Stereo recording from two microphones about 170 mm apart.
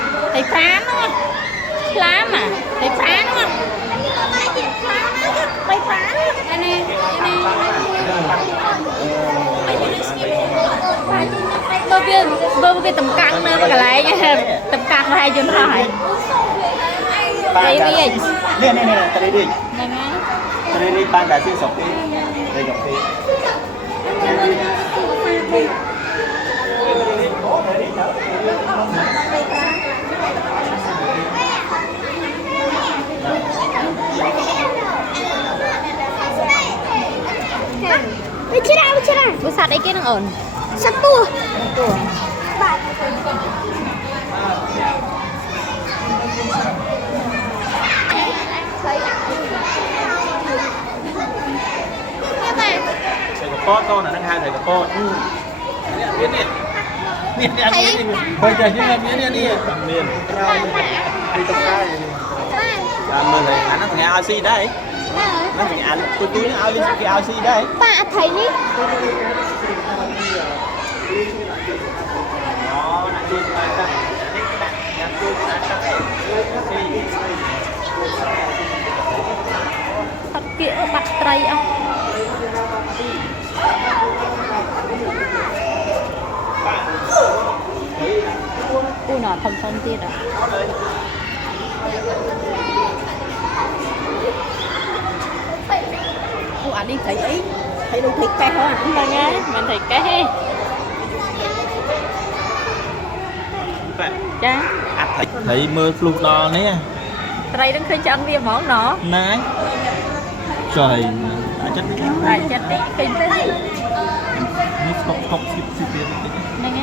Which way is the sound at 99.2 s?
10° right (ahead or behind).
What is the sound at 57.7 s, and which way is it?
Speech, 25° right (ahead or behind).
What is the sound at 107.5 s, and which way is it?
A woman's voice, 15° right (ahead or behind).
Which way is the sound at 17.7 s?
5° right (ahead or behind).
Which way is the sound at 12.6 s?
10° left (ahead or behind).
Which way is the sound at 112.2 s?
10° right (ahead or behind).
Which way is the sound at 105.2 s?
25° right (ahead or behind).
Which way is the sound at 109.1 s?
30° right (ahead or behind).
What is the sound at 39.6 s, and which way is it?
Speech, 15° right (ahead or behind).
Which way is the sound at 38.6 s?
30° left (ahead or behind).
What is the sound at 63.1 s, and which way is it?
Speech, 20° right (ahead or behind).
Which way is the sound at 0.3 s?
Centre (ahead or behind).